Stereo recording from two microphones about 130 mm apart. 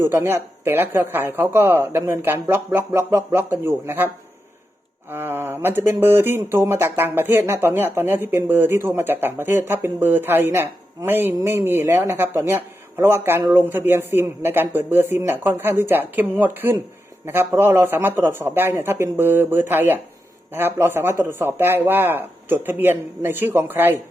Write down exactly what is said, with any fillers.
อยู่ตอนนี้แต่ละเครือข่ายเขาก็ดำเนินการบล็อกบล็อกบล็อกบล็อกบล็อกกันอยู่นะครับอ่ามันจะเป็นเบอร์ที่โทรมาจากต่างประเทศนะตอนนี้ตอนนี้ที่เป็นเบอร์ที่โทรมาจากต่างประเทศถ้าเป็นเบอร์ไทยเนี่ยไม่ไม่มีแล้วนะครับตอนนี้เพราะว่าการลงทะเบียนซิมในการเปิดเบอร์ซิมเนี่ยค่อนข้างที่จะเข้มงวดขึ้นนะครับเพราะเราสามารถตรวจสอบได้เนี่ยถ้าเป็นเบอร์เบอร์ไทยอ่ะนะครับเราสามารถตรวจสอบได้ว่าจดทะเบียนในชื่อของใคร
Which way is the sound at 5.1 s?
15° right (ahead or behind).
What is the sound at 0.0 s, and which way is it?
Speech, 20° right (ahead or behind).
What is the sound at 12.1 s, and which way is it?
A man's voice, 20° right (ahead or behind).